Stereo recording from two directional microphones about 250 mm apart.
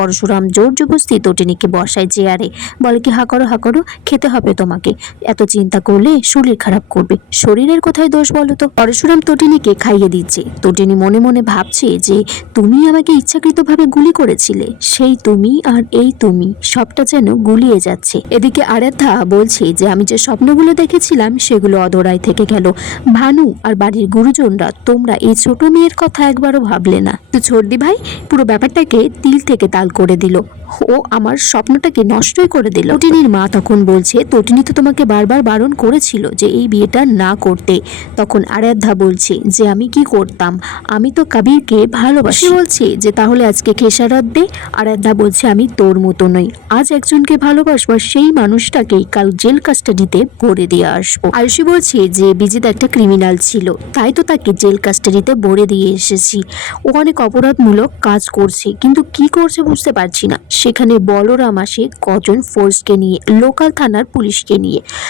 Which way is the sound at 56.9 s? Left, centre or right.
Left.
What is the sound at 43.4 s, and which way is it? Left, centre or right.
Speech, left.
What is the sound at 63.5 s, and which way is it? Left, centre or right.
Speech, left.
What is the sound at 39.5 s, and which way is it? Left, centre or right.
Speech, left.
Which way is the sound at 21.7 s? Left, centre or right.
Left.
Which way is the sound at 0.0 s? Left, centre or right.
Left.